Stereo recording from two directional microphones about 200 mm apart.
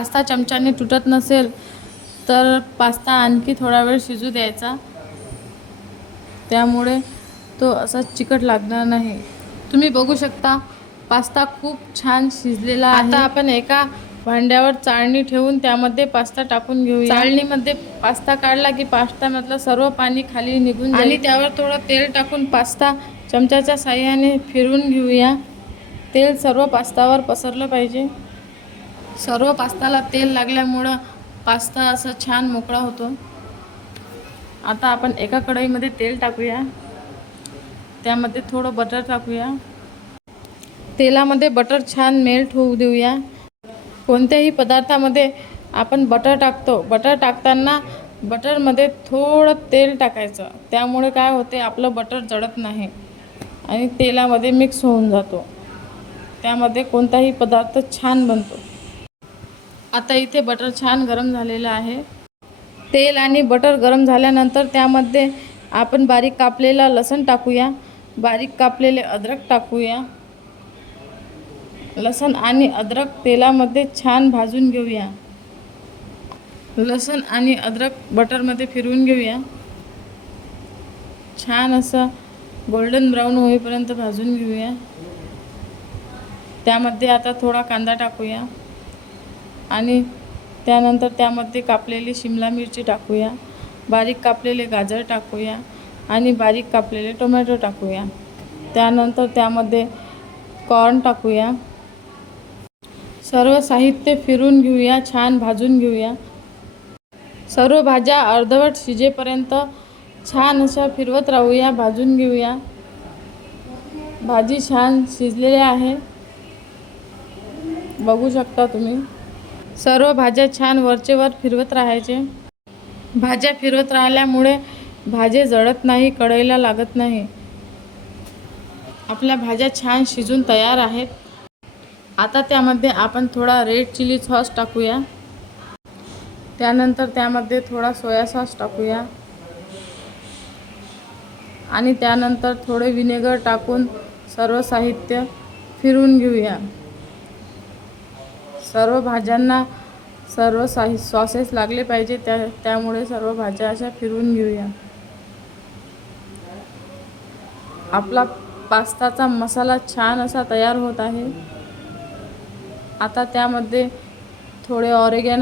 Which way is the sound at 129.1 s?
35° left (ahead or behind).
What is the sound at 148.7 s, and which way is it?
A woman's voice, 15° left (ahead or behind).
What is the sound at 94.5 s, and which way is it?
A woman's voice, 35° left (ahead or behind).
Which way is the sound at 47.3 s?
35° left (ahead or behind).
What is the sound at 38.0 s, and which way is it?
A woman's voice, 25° left (ahead or behind).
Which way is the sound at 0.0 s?
30° left (ahead or behind).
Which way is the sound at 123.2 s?
40° left (ahead or behind).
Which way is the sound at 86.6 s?
35° left (ahead or behind).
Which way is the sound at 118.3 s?
25° left (ahead or behind).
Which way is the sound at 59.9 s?
35° left (ahead or behind).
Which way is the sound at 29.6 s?
40° left (ahead or behind).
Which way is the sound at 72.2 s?
30° left (ahead or behind).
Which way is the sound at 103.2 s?
30° left (ahead or behind).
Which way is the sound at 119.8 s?
40° left (ahead or behind).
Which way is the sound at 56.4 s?
30° left (ahead or behind).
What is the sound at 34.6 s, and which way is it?
A woman's voice, 25° left (ahead or behind).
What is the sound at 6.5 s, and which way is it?
A woman's voice, 25° left (ahead or behind).